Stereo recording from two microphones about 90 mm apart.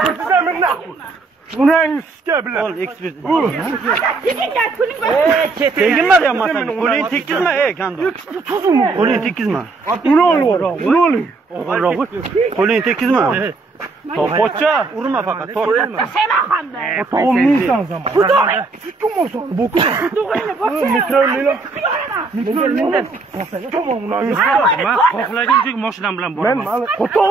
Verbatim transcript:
Bize mi nakul? Buna iskebler. Ol ekspert. Tekilme ya matan. Kulin tekilme e kandı. Tuzum. Kulin tekilme. Ne oluyor? Ne oluyor? Kulin tekilme. Topoça. Vurma fakat. Torma. Sema kandı. Tamam insan zaman. Kutu. Kutu musun? Boku. Kutu ne bak. Mikrolila. Mikrolila. Tamam lan. Ben koklayınca maşinam bilan boraman. Ben kutu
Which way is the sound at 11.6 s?
15° right (ahead or behind).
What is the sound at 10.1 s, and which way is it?
Speech, 15° left (ahead or behind).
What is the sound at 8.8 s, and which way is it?
Speech, 60° right (ahead or behind).